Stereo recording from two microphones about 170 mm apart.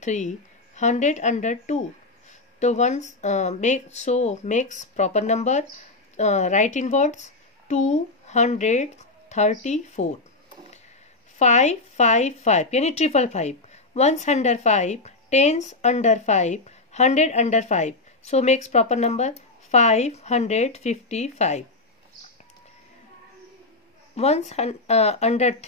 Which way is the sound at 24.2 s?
40° left (ahead or behind).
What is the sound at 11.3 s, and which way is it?
Speech, 45° left (ahead or behind).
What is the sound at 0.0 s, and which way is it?
A woman's voice, 45° left (ahead or behind).